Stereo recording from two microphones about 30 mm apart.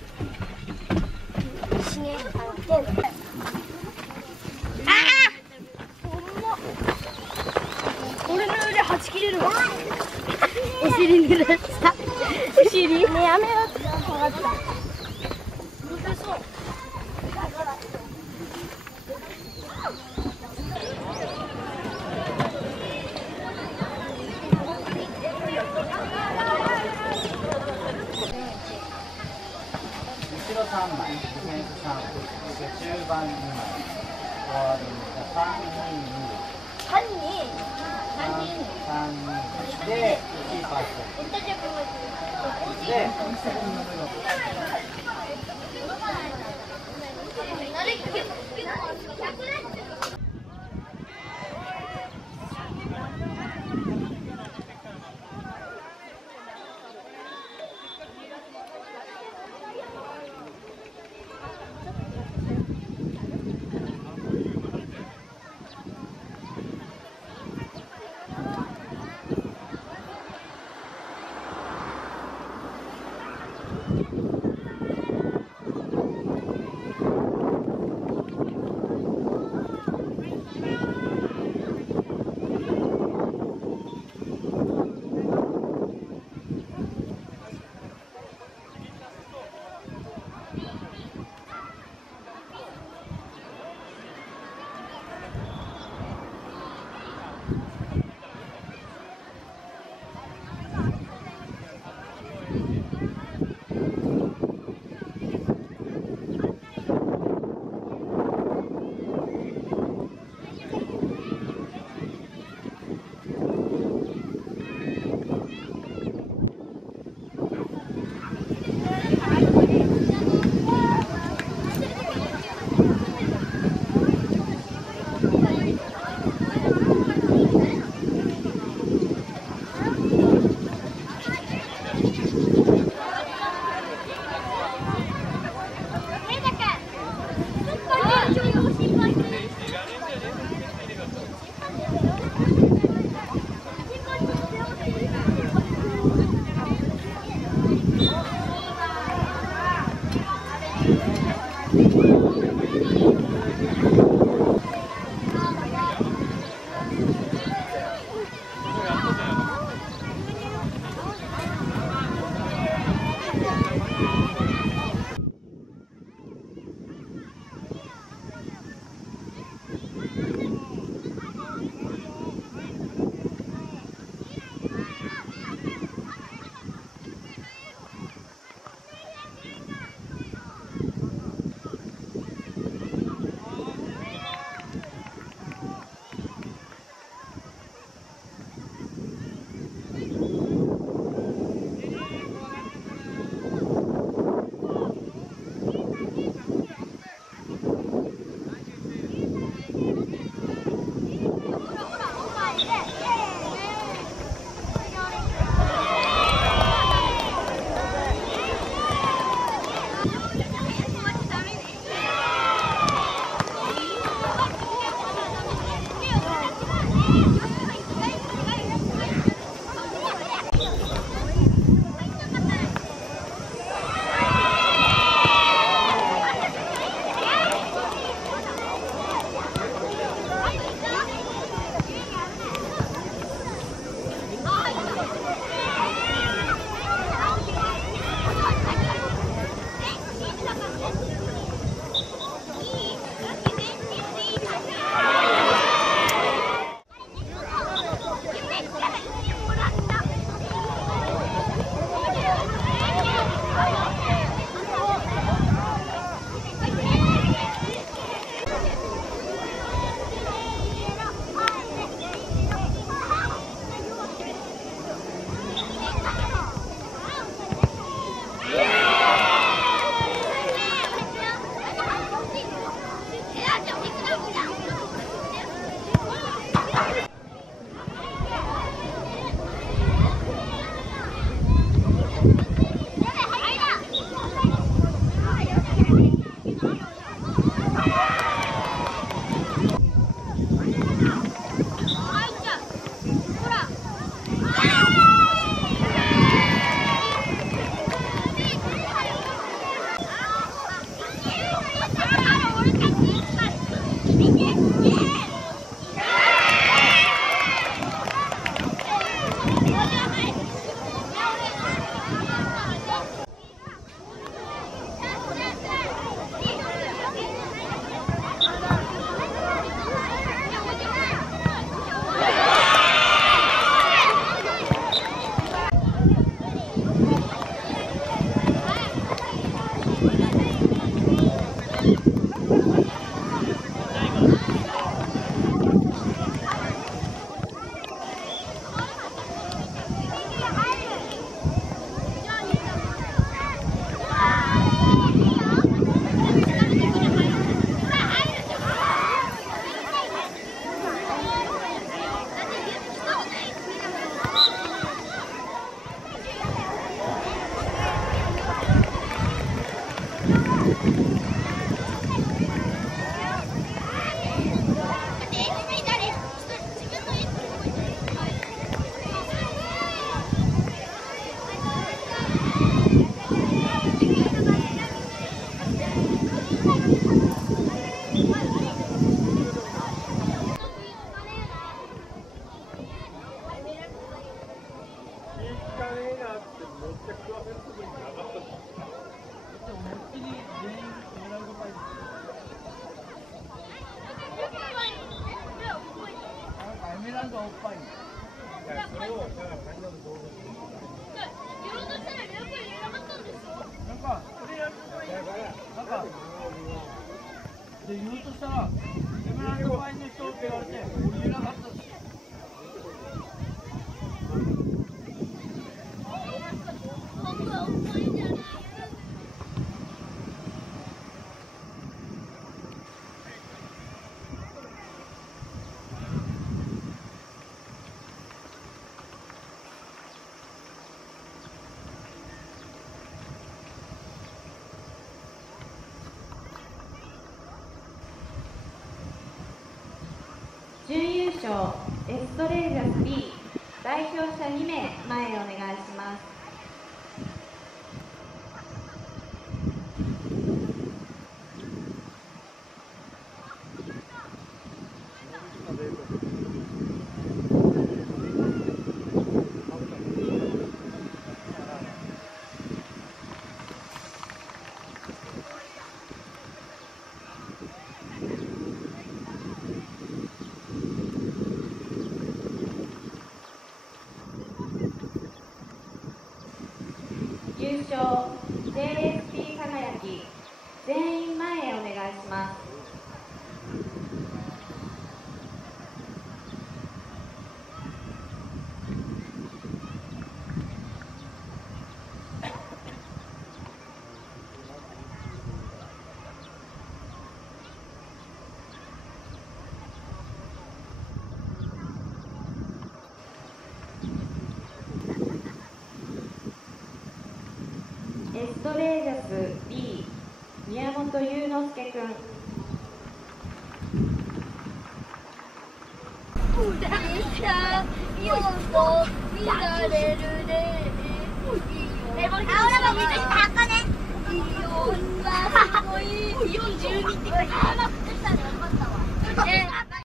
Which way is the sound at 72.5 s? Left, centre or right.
Centre.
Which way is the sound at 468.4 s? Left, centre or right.
Centre.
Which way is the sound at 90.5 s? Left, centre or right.
Centre.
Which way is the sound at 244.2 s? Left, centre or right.
Left.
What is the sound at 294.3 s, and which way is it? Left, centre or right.
Cat, left.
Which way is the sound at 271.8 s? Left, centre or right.
Centre.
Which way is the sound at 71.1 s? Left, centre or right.
Right.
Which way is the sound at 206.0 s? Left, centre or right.
Centre.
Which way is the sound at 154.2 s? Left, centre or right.
Centre.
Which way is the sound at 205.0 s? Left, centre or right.
Centre.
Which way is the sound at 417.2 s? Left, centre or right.
Left.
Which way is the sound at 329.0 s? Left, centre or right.
Centre.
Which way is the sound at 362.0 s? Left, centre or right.
Left.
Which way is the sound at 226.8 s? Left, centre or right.
Centre.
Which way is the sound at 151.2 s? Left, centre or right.
Centre.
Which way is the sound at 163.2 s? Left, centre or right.
Centre.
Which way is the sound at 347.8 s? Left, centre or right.
Left.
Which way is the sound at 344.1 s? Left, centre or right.
Left.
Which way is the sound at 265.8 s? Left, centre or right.
Left.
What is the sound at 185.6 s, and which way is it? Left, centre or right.
Run, centre.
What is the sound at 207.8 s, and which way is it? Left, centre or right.
Run, centre.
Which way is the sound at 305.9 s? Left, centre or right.
Centre.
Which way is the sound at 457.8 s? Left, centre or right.
Centre.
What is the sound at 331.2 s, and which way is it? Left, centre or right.
Run, centre.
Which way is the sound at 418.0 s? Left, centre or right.
Left.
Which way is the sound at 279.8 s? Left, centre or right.
Left.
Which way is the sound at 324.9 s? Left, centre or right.
Centre.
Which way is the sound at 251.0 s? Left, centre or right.
Centre.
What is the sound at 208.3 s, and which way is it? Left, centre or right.
Run, centre.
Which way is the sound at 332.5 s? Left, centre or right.
Centre.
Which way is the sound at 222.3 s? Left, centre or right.
Left.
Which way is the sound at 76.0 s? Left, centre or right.
Centre.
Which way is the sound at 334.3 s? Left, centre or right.
Left.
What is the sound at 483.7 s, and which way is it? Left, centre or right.
Wind, centre.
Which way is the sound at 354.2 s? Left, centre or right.
Centre.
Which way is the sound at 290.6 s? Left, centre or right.
Left.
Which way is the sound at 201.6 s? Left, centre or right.
Left.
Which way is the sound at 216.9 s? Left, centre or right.
Centre.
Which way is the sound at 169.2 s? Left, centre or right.
Centre.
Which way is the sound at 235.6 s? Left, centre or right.
Left.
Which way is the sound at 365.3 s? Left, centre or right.
Left.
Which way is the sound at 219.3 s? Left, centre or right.
Left.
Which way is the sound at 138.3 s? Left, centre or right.
Centre.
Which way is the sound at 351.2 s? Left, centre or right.
Left.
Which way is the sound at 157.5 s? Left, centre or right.
Centre.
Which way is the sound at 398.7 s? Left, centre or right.
Left.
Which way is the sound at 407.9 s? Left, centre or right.
Centre.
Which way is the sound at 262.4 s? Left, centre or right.
Centre.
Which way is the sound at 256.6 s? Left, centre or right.
Centre.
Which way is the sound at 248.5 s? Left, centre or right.
Left.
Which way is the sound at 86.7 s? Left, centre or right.
Centre.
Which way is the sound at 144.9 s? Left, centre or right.
Centre.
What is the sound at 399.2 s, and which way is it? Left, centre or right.
Speech, centre.